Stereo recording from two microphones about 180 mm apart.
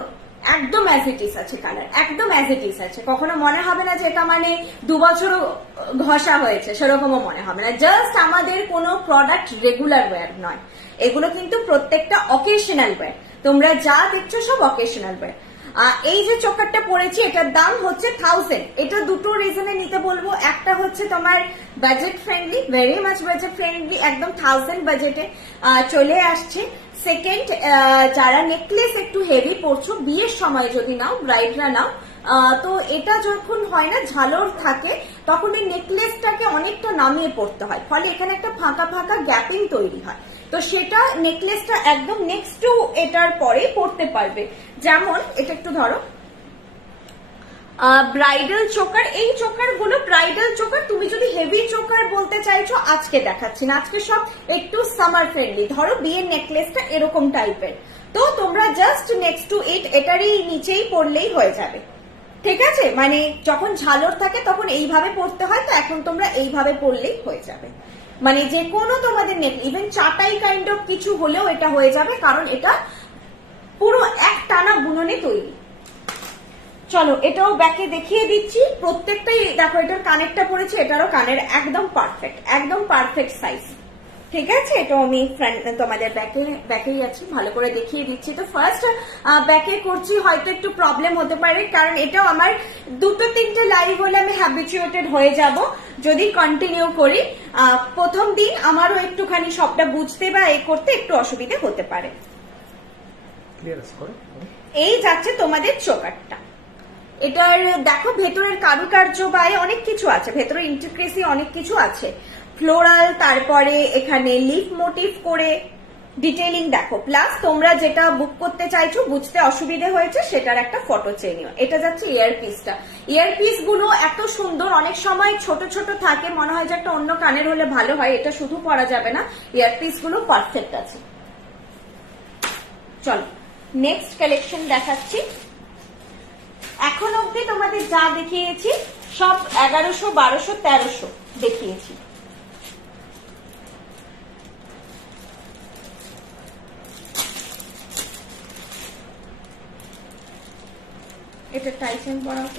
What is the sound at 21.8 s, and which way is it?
A woman's voice, 20° left (ahead or behind).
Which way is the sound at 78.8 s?
20° left (ahead or behind).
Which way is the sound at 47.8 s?
Centre (ahead or behind).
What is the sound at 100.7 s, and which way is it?
A woman's voice, 40° left (ahead or behind).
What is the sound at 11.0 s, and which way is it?
A woman's voice, 20° left (ahead or behind).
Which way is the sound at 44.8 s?
15° left (ahead or behind).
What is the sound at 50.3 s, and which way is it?
A woman's voice, 20° left (ahead or behind).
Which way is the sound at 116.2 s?
20° left (ahead or behind).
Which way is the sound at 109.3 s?
20° left (ahead or behind).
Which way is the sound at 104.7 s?
15° left (ahead or behind).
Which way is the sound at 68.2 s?
20° left (ahead or behind).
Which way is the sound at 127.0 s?
20° left (ahead or behind).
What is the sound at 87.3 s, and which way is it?
A woman's voice, 20° left (ahead or behind).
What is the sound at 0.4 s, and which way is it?
A woman's voice, 20° left (ahead or behind).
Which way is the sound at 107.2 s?
20° left (ahead or behind).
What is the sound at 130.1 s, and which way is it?
A woman's voice, 15° left (ahead or behind).